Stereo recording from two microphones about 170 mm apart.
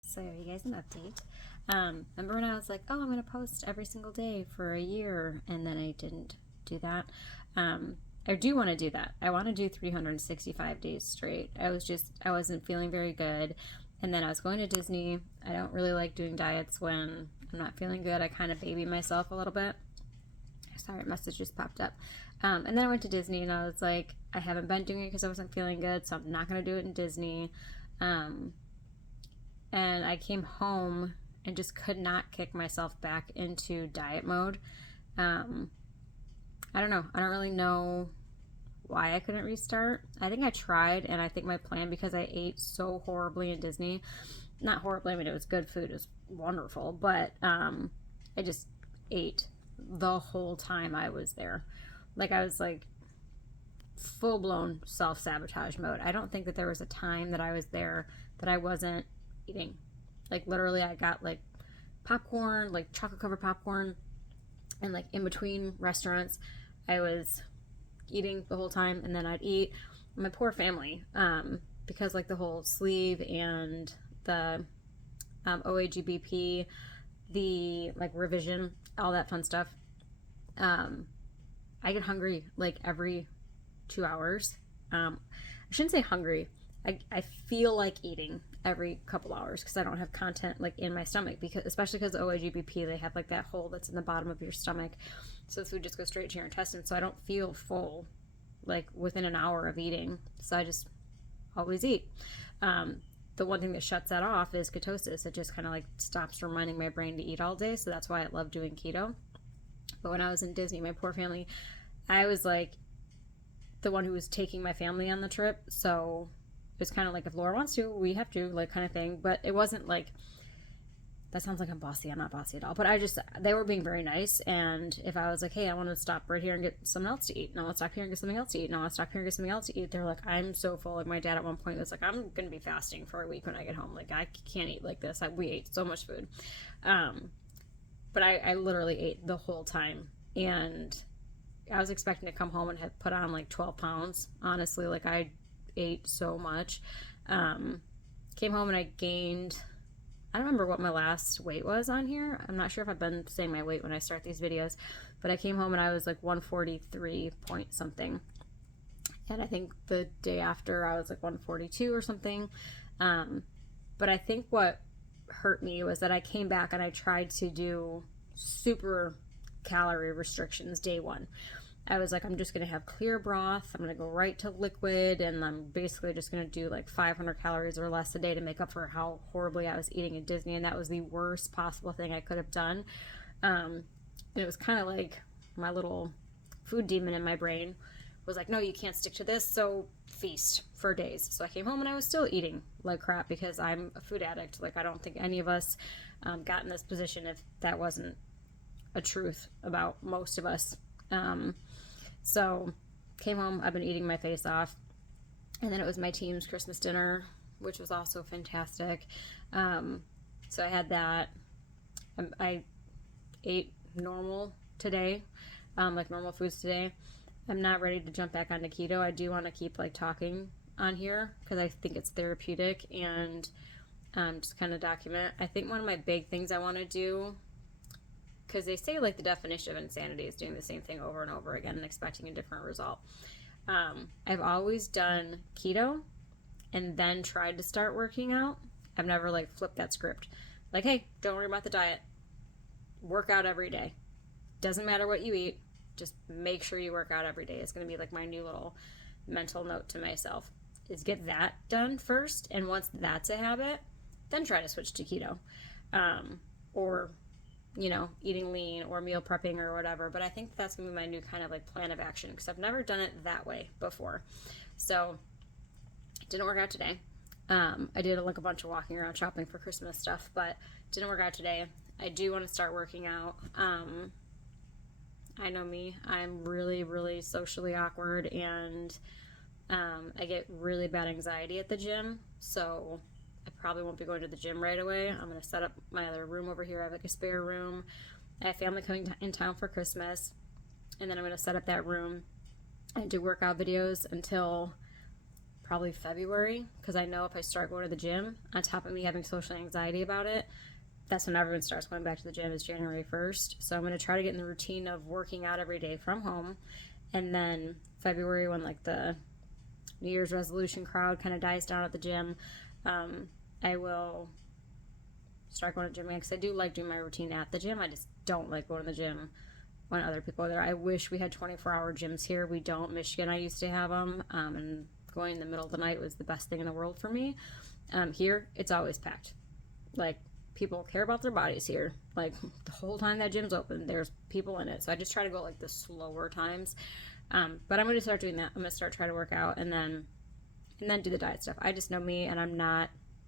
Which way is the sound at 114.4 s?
30° left (ahead or behind).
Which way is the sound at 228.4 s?
30° left (ahead or behind).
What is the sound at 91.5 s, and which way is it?
Speech, 25° left (ahead or behind).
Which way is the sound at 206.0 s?
30° left (ahead or behind).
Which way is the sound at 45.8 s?
20° left (ahead or behind).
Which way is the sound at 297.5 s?
30° left (ahead or behind).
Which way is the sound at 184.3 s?
30° left (ahead or behind).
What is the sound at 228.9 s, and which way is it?
Speech, 30° left (ahead or behind).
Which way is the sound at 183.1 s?
20° left (ahead or behind).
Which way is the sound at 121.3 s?
30° left (ahead or behind).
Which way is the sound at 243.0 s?
30° left (ahead or behind).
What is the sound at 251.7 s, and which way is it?
Speech, 30° left (ahead or behind).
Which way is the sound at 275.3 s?
30° left (ahead or behind).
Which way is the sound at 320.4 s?
30° left (ahead or behind).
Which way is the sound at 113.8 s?
30° left (ahead or behind).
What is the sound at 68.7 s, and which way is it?
Speech, 25° left (ahead or behind).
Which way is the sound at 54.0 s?
30° left (ahead or behind).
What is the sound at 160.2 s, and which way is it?
Speech, 25° left (ahead or behind).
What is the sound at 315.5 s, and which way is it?
Speech, 30° left (ahead or behind).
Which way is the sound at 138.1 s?
30° left (ahead or behind).